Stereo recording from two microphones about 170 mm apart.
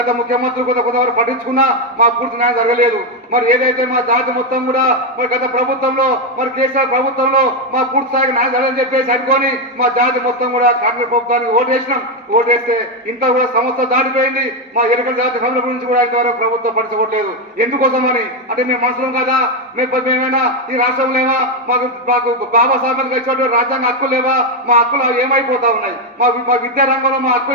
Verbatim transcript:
ముఖ్యమంత్రి కొంత కొంతవరకు పట్టించుకున్నా మా పూర్తి న్యాయం జరగలేదు. మరి ఏదైతే మా జాతి మొత్తం కూడా మరి గత ప్రభుత్వంలో మరి కేసీఆర్ ప్రభుత్వంలో మా పూర్తి స్థాయికి న్యాయం జరగని చెప్పేసి అనుకొని మా జాతి మొత్తం కూడా కాంగ్రెస్ ప్రభుత్వానికి ఓటు వేసినాం. ఓటు వేస్తే ఇంత కూడా సంవత్సరం దాటిపోయింది. మా ఎన్నికల జాతి సభల గురించి కూడా ఇంతవరకు ప్రభుత్వం పట్టించుకోవట్లేదు. ఎందుకోసమని అంటే మేము మనుషులం కదా, మేము మేమైనా ఈ రాష్ట్రం లేవా, మాకు మాకు బాబాసాహెబ్ అంబేద్కర్ ఇచ్చినటువంటి రాజ్యాంగ హక్కులు లేవా, మా హక్కులు ఏమైపోతా ఉన్నాయి, మా మా విద్యా రంగంలో మా హక్కులు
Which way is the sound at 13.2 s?
55° right (ahead or behind).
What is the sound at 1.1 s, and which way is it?
A man's voice, 55° right (ahead or behind).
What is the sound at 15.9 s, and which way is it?
A man's voice, 55° right (ahead or behind).